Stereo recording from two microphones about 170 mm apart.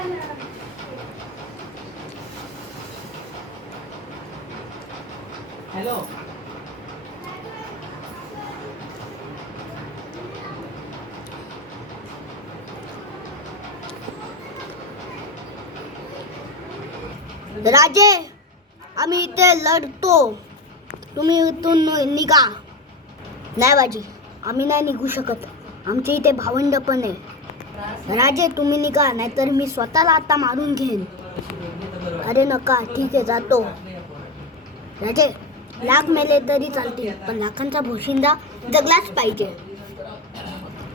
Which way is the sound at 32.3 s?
15° right (ahead or behind).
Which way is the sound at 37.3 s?
30° right (ahead or behind).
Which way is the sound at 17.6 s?
20° right (ahead or behind).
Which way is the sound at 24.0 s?
20° right (ahead or behind).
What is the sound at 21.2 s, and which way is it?
A woman's voice, 25° right (ahead or behind).